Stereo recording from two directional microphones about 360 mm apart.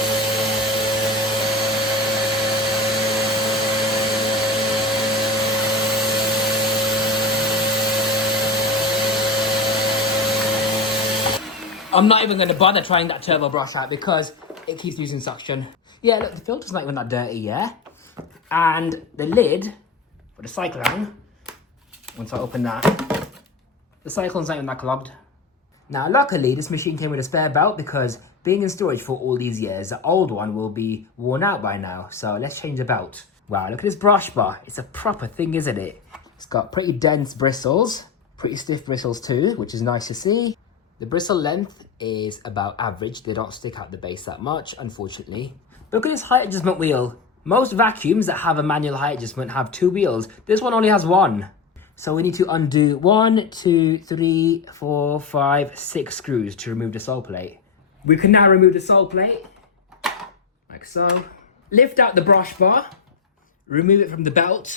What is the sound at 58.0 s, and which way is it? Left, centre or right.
Speech, left.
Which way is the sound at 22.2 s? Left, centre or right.
Centre.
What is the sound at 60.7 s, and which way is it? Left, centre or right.
Speech, left.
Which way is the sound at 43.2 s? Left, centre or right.
Centre.